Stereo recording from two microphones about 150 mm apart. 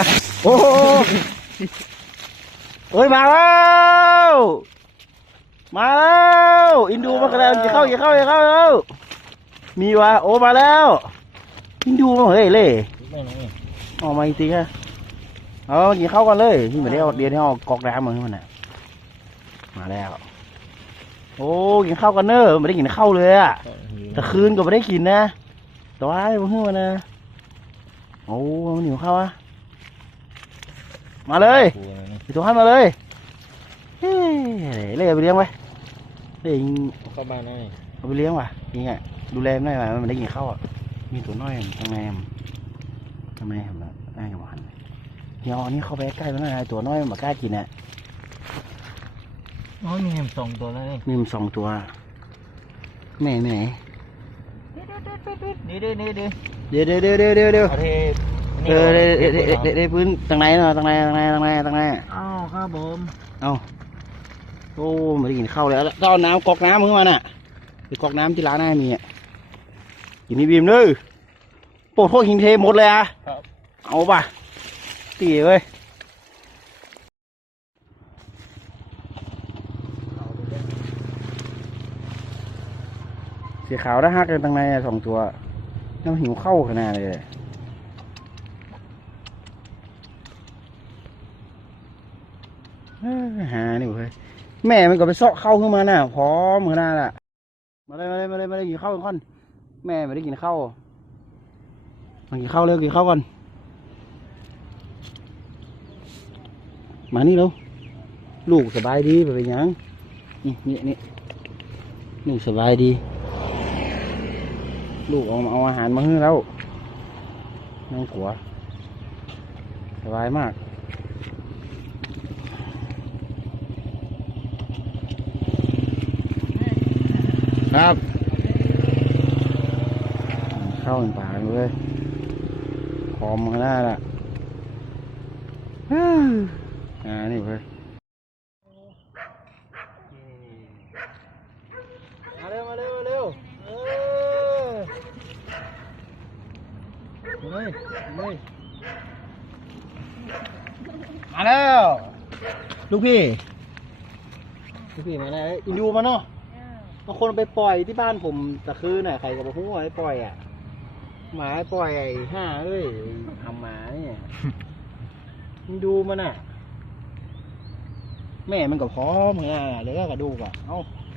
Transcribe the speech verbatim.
Ô ơiมาแล้วมาแล้วอินดูมาแล้วอย่าเข้าอย่าเข้าอย่าเข้าแล้วมีวะโอ้มาแล้วอินดูมาเฮ้ยเล่ออกมาจริงๆฮะเอาอย่าเข้ากันเลยที่เหมือนเดียวเดียวที่เอากอกน้ำมาให้มันน่ะมาแล้วโอ้กินข้าวกันเนอะไม่ได้กินข้าวเลยอ่ะแต่คืนก็ไม่ได้กินนะตัวไอ้พวกนี้มันนะโอ้มันเหนียวข้าวอ่ะมาเลยพี่ตัวให้มาเลยเฮ้ยเล่ไปเลี้ยงไว้เล่เข้าบ้านได้เอาไปเลี้ยงว่ะยังไงดูแลไม่ได้ไหมมันได้กินข้าวอ่ะมีตัวน้อยทำไงทำไงทำไงได้กับมันเดี๋ยวอันนี้เข้าไปใกล้มันอะไรตัวน้อยมันกล้ากินอ่ะอ๋อมีแหมสองตัวเลยมีแหมสองตัวแม่แม่เดี๋ยวเดี๋ยวเดี๋ยวเดี๋ยวเดี๋ยวเดี๋ยวเดี๋ยวเดี๋ยวเออเดี๋ยวเดี๋ยวเดี๋ยวเดี๋ยวพื้นตรงไหนเนาะตรงไหนตรงไหนตรงไหนตรงไหนอ้าวครับผมเอาโอ้ไม่ได้กินข้าวเลยแล้วเอาน้ำกอกน้ำมึงมาน่ะไปกอกน้ำที่ร้านน่ามีอ่ะกินนี่บีมเลยโปรดพวกหินเทหมดเลยอ่ะเอาป่ะตีเว้ยสีขาวได้ฮักกันตั้งในสองตัวน้ำหิวเข้าขนาดเลยหานี่เว้ยแม่มันก็ไปเซาะเข้าขึ้นมาน่ะพร้อมขนาดน่ะมาเลยมาเลยมาเลยมาเลยกินข้าวก่อนแม่ไม่ได้กินข้าวมากินข้าวเร็วกินข้าวก่อนมานี่เร็วลูกสบายดีไปเป็นยังนี่นี่นี่ลูกสบายดีลูกเอาเอาอาหารมาให้แล้วน้องขัวสบายมากครับเข้าเป็นป่าเลยพร้อมมาได้ละอ่านี่เพื่อนมาเร็วมาเร็วมาเร็วเออเฮ้ยเฮ้ยมาแล้วลูกพี่ลูกพี่มาแล้วอินดูมาเนาะบางคนไปปล่อยที่บ้านผมแต่คืนน่ะใครก็บอกว่าให้ปล่อยอ่ะหมาปล่อยไอ้ห้าเลยทำหมาเนี่ยอินดูมันอ่ะแม่มันก็พร้อมเหมือนกันเลยก็กระดูกอ่ะเอ้า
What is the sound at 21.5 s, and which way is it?
Speech, 5° left (ahead or behind).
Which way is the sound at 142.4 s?
30° right (ahead or behind).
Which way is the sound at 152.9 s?
45° left (ahead or behind).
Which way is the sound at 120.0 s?
20° left (ahead or behind).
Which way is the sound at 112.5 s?
40° left (ahead or behind).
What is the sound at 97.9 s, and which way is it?
Speech, 20° left (ahead or behind).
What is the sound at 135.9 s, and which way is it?
Speech, 15° left (ahead or behind).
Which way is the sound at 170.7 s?
40° left (ahead or behind).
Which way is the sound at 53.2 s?
25° left (ahead or behind).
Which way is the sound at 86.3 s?
10° left (ahead or behind).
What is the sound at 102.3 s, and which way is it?
A man's voice, 25° left (ahead or behind).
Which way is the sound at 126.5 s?
45° left (ahead or behind).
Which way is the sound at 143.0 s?
45° right (ahead or behind).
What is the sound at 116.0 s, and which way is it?
Speech, 20° left (ahead or behind).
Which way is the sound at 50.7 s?
30° left (ahead or behind).